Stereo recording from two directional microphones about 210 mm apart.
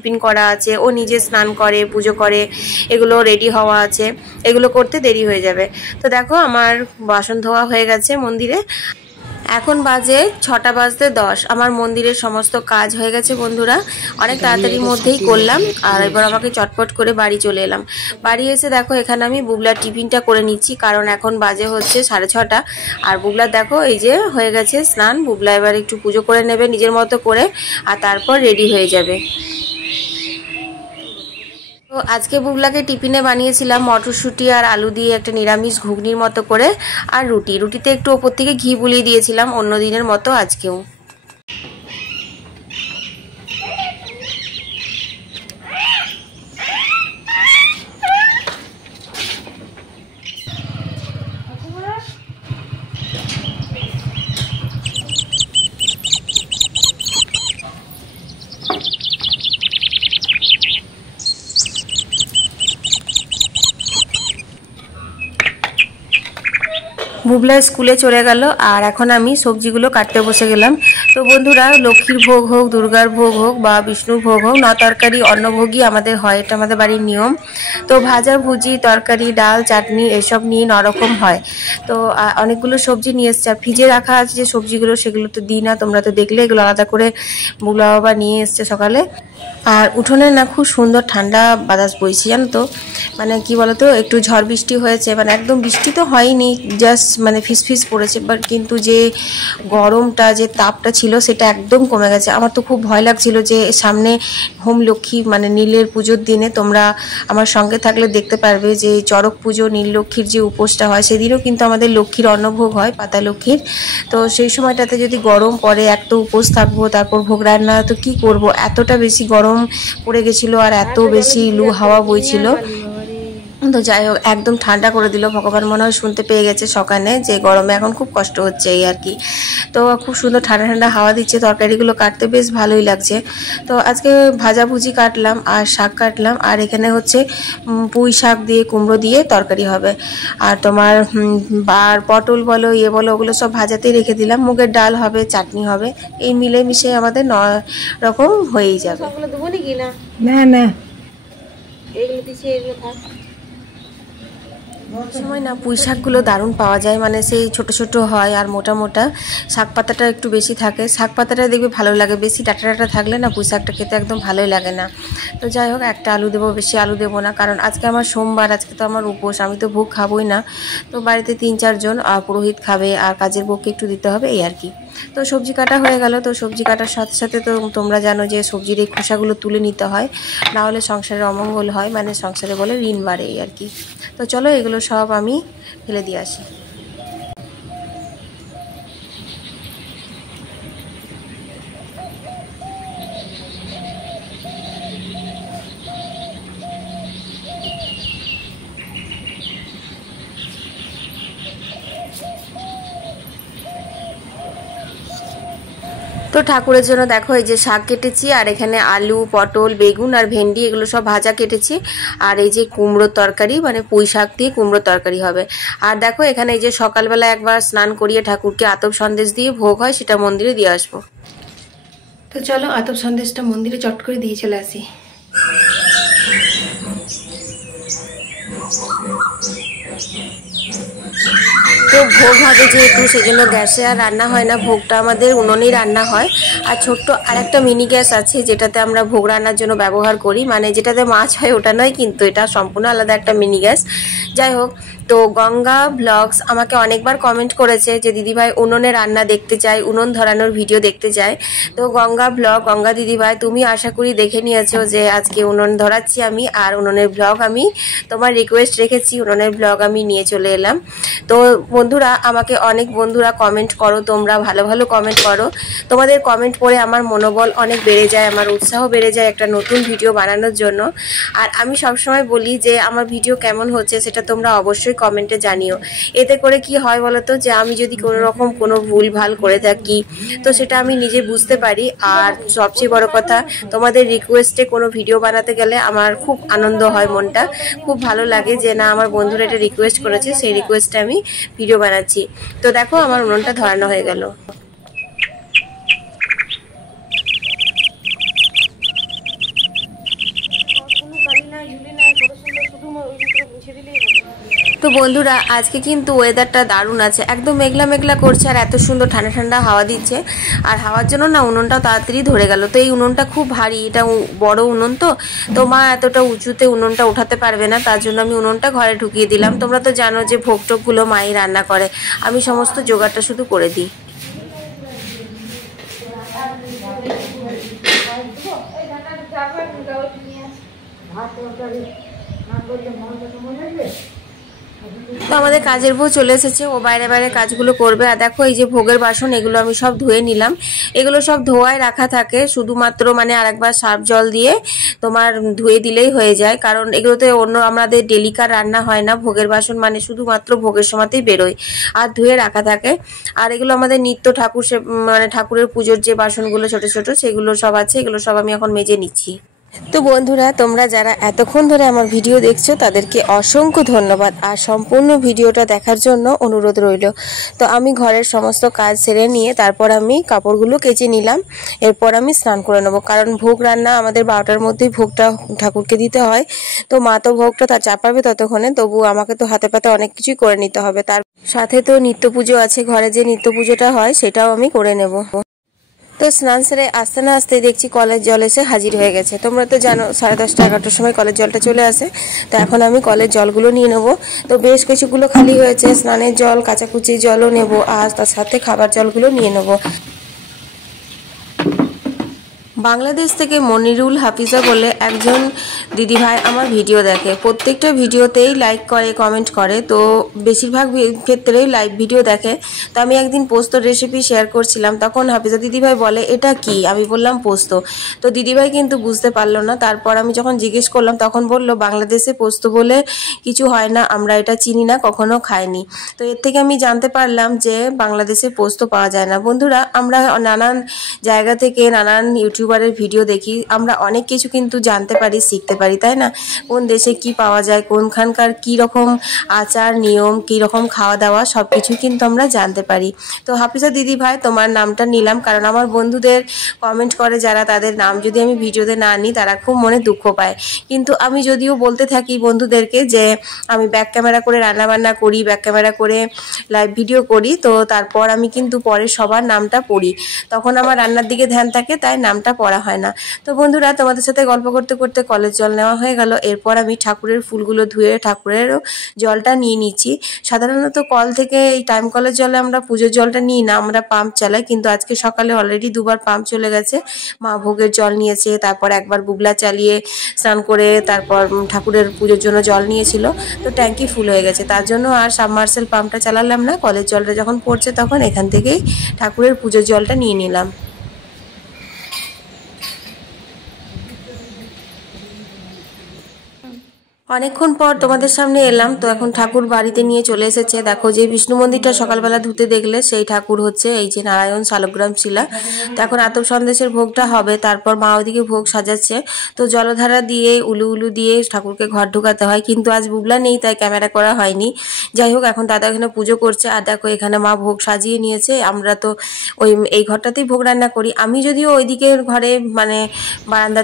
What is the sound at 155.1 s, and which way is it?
A woman's voice, 15° left (ahead or behind).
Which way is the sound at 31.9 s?
20° left (ahead or behind).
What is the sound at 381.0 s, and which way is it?
A woman's voice, 25° left (ahead or behind).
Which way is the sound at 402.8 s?
25° left (ahead or behind).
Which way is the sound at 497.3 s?
25° left (ahead or behind).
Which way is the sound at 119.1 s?
15° left (ahead or behind).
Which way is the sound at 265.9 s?
20° left (ahead or behind).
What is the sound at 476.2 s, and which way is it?
Speech, 25° left (ahead or behind).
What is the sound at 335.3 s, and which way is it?
A woman's voice, 20° left (ahead or behind).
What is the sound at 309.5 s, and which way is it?
A woman's voice, 20° left (ahead or behind).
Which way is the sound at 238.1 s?
20° left (ahead or behind).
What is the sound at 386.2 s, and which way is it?
A woman's voice, 25° left (ahead or behind).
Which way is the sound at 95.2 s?
15° left (ahead or behind).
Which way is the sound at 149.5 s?
5° right (ahead or behind).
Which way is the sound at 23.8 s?
15° left (ahead or behind).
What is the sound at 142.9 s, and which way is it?
A woman's voice, 15° left (ahead or behind).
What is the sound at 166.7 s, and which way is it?
A woman's voice, 20° left (ahead or behind).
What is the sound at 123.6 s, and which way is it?
Speech, 15° left (ahead or behind).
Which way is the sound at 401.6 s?
10° left (ahead or behind).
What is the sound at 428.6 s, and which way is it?
Speech, 25° left (ahead or behind).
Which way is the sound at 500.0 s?
25° left (ahead or behind).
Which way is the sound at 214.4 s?
15° left (ahead or behind).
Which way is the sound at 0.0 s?
10° left (ahead or behind).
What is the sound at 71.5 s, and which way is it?
A woman's voice, 15° left (ahead or behind).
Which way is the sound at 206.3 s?
20° left (ahead or behind).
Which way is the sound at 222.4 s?
5° left (ahead or behind).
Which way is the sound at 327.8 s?
5° right (ahead or behind).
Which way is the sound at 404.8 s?
25° left (ahead or behind).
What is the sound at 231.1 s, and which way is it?
Music, 15° left (ahead or behind).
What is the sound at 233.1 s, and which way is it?
Speech, 20° left (ahead or behind).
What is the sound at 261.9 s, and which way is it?
A woman's voice, 15° left (ahead or behind).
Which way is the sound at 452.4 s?
25° left (ahead or behind).